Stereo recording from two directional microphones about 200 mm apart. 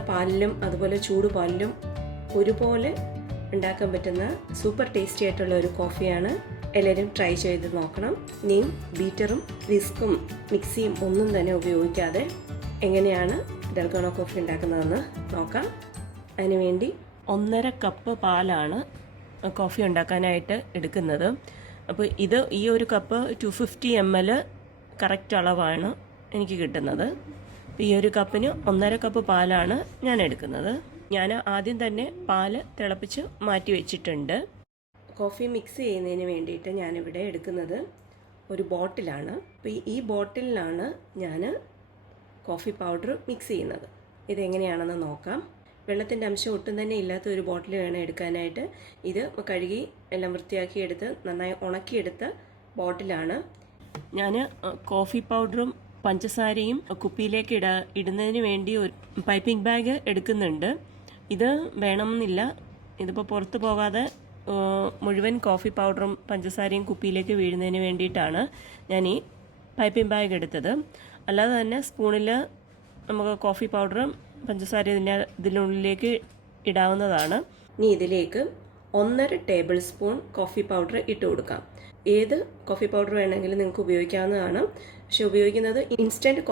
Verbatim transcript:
പാലിലും അതുപോലെ ചൂട് പാലിലും ഒരുപോലെ ഉണ്ടാക്കാൻ പറ്റുന്ന സൂപ്പർ ടേസ്റ്റി ആയിട്ടുള്ള ഒരു കോഫിയാണ്. എല്ലാവരും ട്രൈ ചെയ്ത് നോക്കണം. ഇനിയും ബീറ്ററും വിസ്കും മിക്സിയും ഒന്നും തന്നെ ഉപയോഗിക്കാതെ എങ്ങനെയാണ് ഡൽഗോണ കോഫി ഉണ്ടാക്കുന്നതെന്ന് നോക്കാം. അതിനുവേണ്ടി ഒന്നര കപ്പ് പാലാണ് കോഫി ഉണ്ടാക്കാനായിട്ട് എടുക്കുന്നത്. അപ്പോൾ ഇത് ഈ ഒരു cup to fifty M L correct അളവാണ് എനിക്ക് കിട്ടുന്നത്. അപ്പോൾ ഈ ഒരു കപ്പിന് ഒന്നര കപ്പ് പാലാണ് ഞാൻ എടുക്കുന്നത്. ഞാൻ ആദ്യം തന്നെ പാല് തിളപ്പിച്ച് മാറ്റി വെച്ചിട്ടുണ്ട്. കോഫി മിക്സ് ചെയ്യുന്നതിന് വേണ്ടിയിട്ട് ഞാനിവിടെ എടുക്കുന്നത് ഒരു ബോട്ടിലാണ്. അപ്പോൾ ഈ ബോട്ടിലാണ് ഞാൻ കോഫി പൗഡർ മിക്സ് ചെയ്യുന്നത്. ഇതെങ്ങനെയാണെന്ന് നോക്കാം. വെള്ളത്തിൻ്റെ അംശം ഒട്ടും തന്നെ ഇല്ലാത്ത ഒരു ബോട്ടിൽ വേണം എടുക്കാനായിട്ട്. ഇത് കഴുകി എല്ലാം വൃത്തിയാക്കി എടുത്ത് നന്നായി ഉണക്കിയെടുത്ത ബോട്ടിലാണ്. ഞാൻ കോഫി പൗഡറും പഞ്ചസാരയും കുപ്പിയിലേക്ക് ഇട ഇടുന്നതിന് വേണ്ടി ഒരു പൈപ്പിംഗ് ബാഗ് എടുക്കുന്നുണ്ട്. ഇത് വേണമെന്നില്ല. ഇതിപ്പോൾ പുറത്ത് പോകാതെ മുഴുവൻ കോഫി പൗഡറും പഞ്ചസാരയും കുപ്പിയിലേക്ക് വീഴുന്നതിന് വേണ്ടിയിട്ടാണ് ഞാൻ ഈ പൈപ്പിംഗ് ബാഗ് എടുത്തത്. അല്ലാതെ തന്നെ സ്പൂണിൽ നമുക്ക് കോഫി പൗഡറും പഞ്ചസാര ഇതിൻ്റെ ഇതിനുള്ളിലേക്ക് ഇടാവുന്നതാണ്. ഇനി ഇതിലേക്ക് ഒന്നര ടേബിൾ സ്പൂൺ കോഫി പൗഡർ ഇട്ട് കൊടുക്കാം. ഏത് കോഫി പൗഡർ വേണമെങ്കിലും നിങ്ങൾക്ക് ഉപയോഗിക്കാവുന്നതാണ്. പക്ഷെ ഉപയോഗിക്കുന്നത് ഇൻസ്റ്റൻറ്റ്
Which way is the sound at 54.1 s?
35° right (ahead or behind).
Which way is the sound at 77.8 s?
50° right (ahead or behind).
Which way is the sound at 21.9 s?
40° right (ahead or behind).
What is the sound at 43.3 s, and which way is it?
Speech, 50° right (ahead or behind).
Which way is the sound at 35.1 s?
50° right (ahead or behind).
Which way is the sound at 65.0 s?
45° right (ahead or behind).